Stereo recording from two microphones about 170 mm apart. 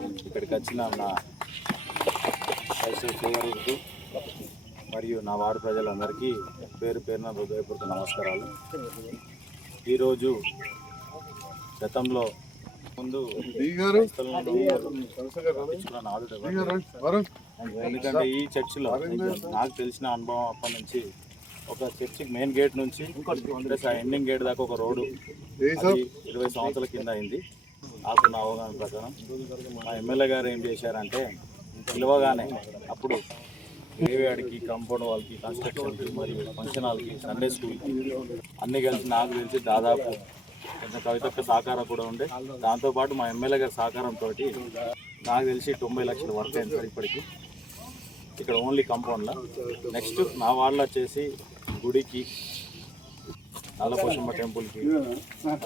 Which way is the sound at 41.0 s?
10° left (ahead or behind).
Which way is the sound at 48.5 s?
15° left (ahead or behind).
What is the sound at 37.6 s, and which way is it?
Speech, 5° left (ahead or behind).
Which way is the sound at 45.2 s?
5° left (ahead or behind).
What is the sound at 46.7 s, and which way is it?
Speech, 25° left (ahead or behind).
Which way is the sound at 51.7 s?
25° left (ahead or behind).